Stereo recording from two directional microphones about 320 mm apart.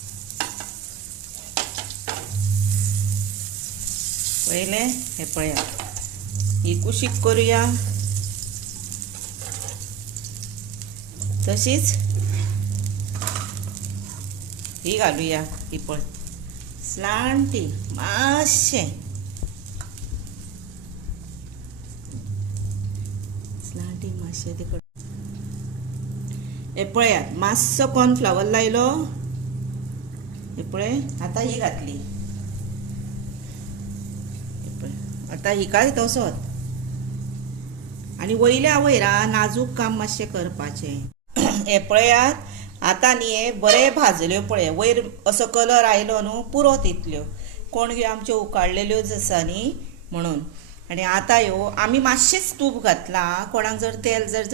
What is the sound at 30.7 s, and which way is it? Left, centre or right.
Speech, right.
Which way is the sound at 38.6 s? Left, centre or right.
Right.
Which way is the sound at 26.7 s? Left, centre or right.
Right.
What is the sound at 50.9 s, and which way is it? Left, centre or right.
A woman's voice, right.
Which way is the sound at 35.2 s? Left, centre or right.
Right.